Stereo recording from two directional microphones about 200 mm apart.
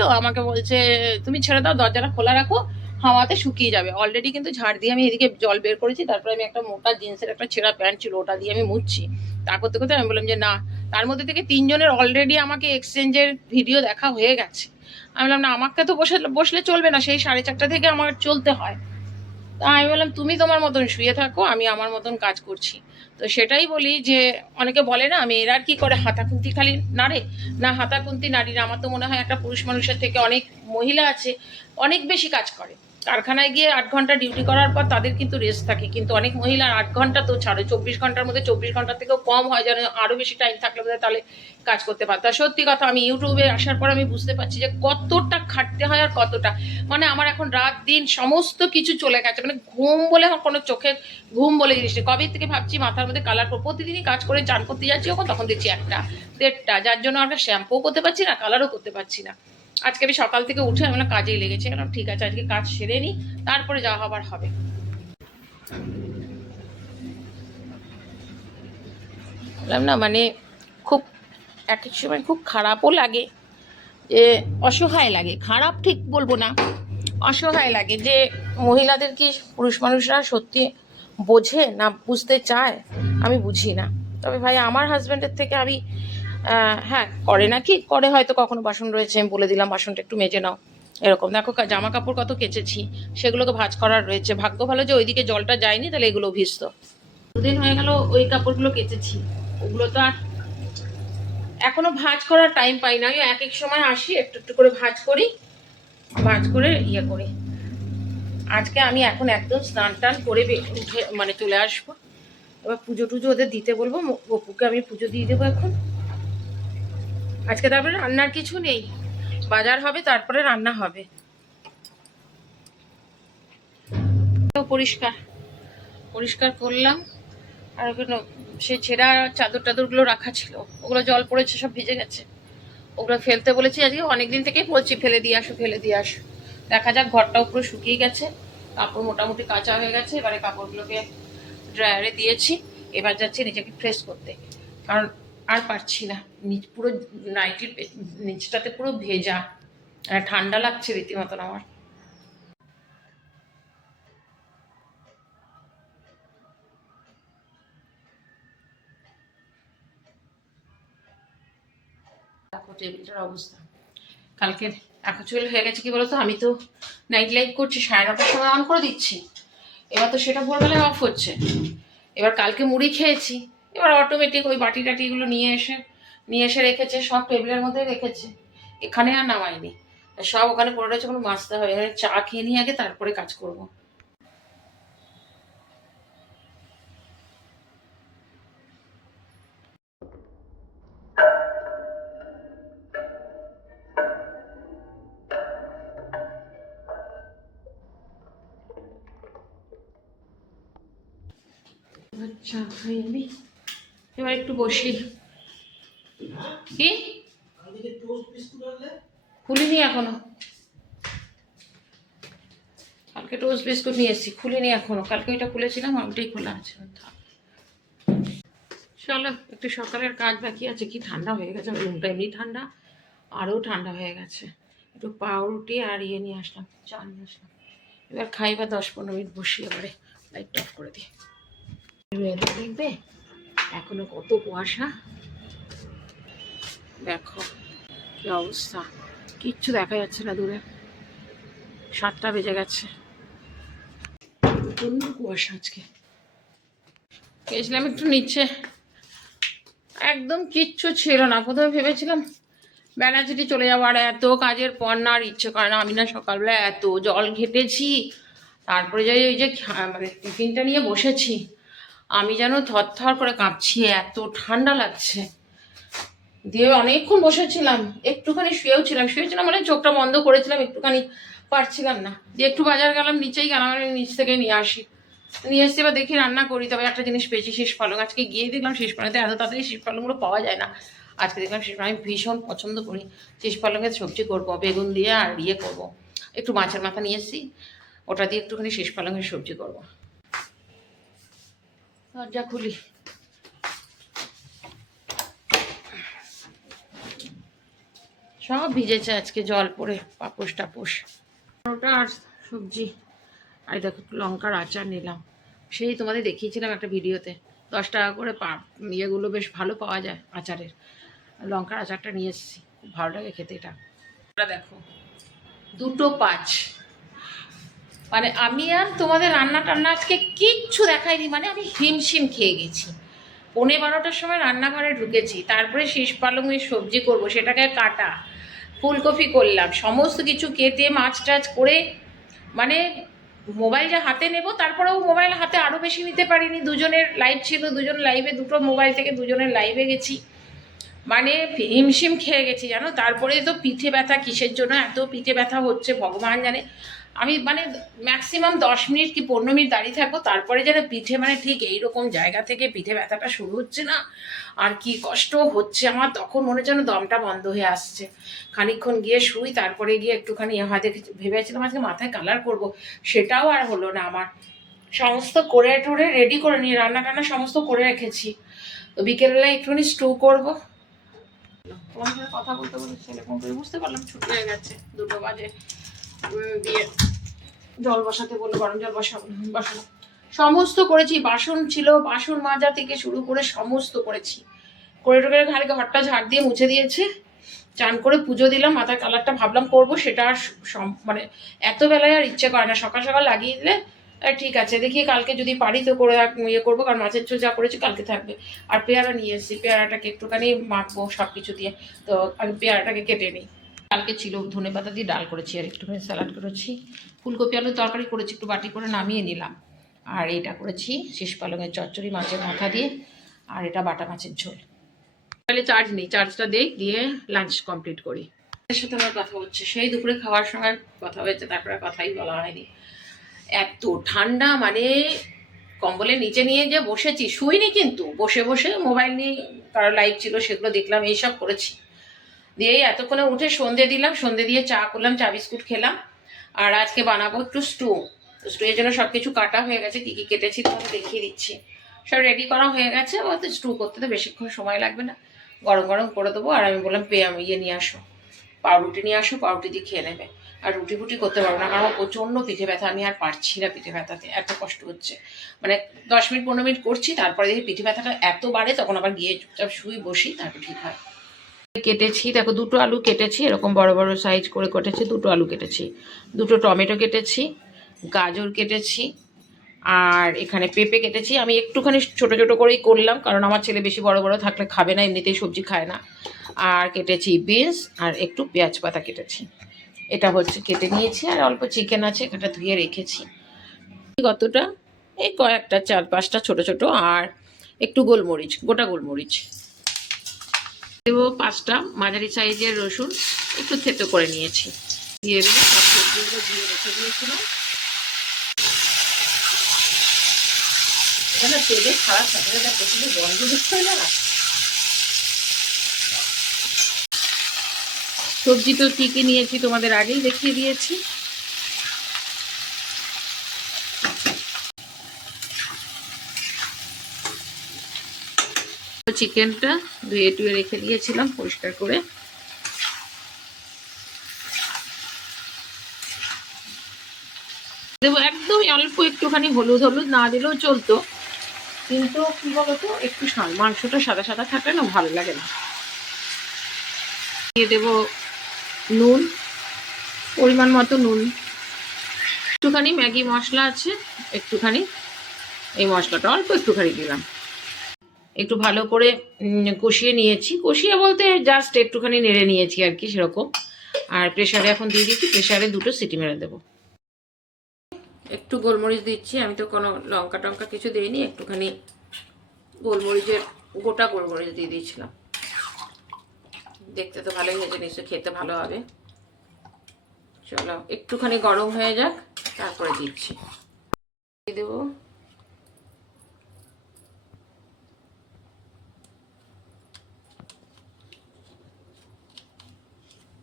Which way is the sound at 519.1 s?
5° right (ahead or behind).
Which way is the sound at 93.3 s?
Centre (ahead or behind).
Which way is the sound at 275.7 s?
5° left (ahead or behind).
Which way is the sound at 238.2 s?
Centre (ahead or behind).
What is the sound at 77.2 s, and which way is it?
Speech, 25° left (ahead or behind).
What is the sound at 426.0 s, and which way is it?
Speech, centre (ahead or behind).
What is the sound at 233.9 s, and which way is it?
A woman's voice, 10° left (ahead or behind).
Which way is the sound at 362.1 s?
5° right (ahead or behind).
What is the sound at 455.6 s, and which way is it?
Speech, centre (ahead or behind).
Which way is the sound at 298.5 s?
5° left (ahead or behind).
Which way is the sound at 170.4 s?
Centre (ahead or behind).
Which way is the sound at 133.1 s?
5° left (ahead or behind).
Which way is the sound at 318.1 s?
5° right (ahead or behind).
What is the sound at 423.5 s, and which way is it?
Speech, centre (ahead or behind).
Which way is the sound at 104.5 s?
5° left (ahead or behind).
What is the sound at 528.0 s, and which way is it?
Speech, centre (ahead or behind).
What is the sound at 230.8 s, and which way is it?
Speech, 10° right (ahead or behind).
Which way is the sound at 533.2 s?
5° left (ahead or behind).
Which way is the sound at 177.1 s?
15° right (ahead or behind).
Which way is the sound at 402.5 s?
Centre (ahead or behind).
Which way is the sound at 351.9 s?
20° right (ahead or behind).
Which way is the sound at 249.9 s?
10° left (ahead or behind).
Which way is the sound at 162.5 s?
25° right (ahead or behind).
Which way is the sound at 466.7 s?
5° left (ahead or behind).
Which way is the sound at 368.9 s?
5° right (ahead or behind).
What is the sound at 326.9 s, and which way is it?
A woman's voice, centre (ahead or behind).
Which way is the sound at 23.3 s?
Centre (ahead or behind).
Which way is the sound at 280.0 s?
5° left (ahead or behind).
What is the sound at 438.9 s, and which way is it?
Speech, centre (ahead or behind).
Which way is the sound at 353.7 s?
Centre (ahead or behind).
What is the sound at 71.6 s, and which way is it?
Speech, 15° right (ahead or behind).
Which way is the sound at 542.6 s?
Centre (ahead or behind).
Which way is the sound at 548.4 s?
Centre (ahead or behind).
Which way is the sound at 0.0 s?
5° right (ahead or behind).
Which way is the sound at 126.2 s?
35° right (ahead or behind).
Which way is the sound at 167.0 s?
Centre (ahead or behind).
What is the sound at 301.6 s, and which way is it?
Speech, 20° right (ahead or behind).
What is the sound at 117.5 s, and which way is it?
A woman's voice, 5° left (ahead or behind).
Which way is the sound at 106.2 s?
5° left (ahead or behind).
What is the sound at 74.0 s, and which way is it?
Speech, 15° left (ahead or behind).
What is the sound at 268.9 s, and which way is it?
Speech, 5° left (ahead or behind).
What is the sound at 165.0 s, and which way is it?
Speech, centre (ahead or behind).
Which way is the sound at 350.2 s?
Centre (ahead or behind).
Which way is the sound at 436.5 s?
Centre (ahead or behind).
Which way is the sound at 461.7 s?
10° left (ahead or behind).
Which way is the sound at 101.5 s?
10° left (ahead or behind).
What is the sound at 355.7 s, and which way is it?
Speech, centre (ahead or behind).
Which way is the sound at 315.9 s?
10° right (ahead or behind).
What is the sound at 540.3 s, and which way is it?
Speech, centre (ahead or behind).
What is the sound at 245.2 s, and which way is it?
Speech, centre (ahead or behind).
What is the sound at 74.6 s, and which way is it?
A woman's voice, 30° left (ahead or behind).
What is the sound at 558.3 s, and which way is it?
Speech, 75° right (ahead or behind).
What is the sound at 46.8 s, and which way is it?
A woman's voice, centre (ahead or behind).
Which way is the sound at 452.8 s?
5° right (ahead or behind).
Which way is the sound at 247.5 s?
Centre (ahead or behind).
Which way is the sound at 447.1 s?
Centre (ahead or behind).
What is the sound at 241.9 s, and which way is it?
A woman's voice, 10° left (ahead or behind).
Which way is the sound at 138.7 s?
20° right (ahead or behind).